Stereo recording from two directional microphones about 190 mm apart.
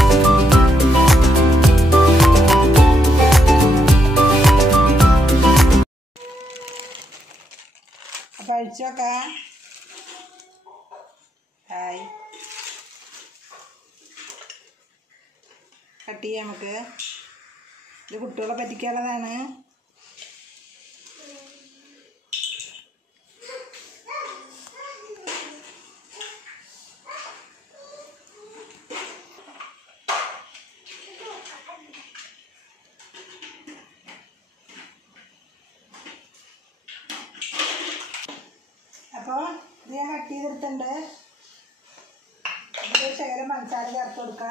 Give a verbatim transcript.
കഴിച്ചോക്കാ. Hi, cut ചെയ്യാം നമുക്ക്. ഇത് കുട്ടികളെ പറ്റിക്കാനുള്ളതാണ്. അപ്പോൾ ഇത് ഞാൻ കട്ട് ചെയ്തെടുത്തിട്ടുണ്ട്. ഇതിൽ ശകലം പഞ്ചസാര ചേർത്ത് കൊടുക്കാം.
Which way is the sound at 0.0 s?
Centre (ahead or behind).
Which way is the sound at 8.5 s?
40° right (ahead or behind).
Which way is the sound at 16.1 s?
40° right (ahead or behind).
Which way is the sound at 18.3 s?
40° right (ahead or behind).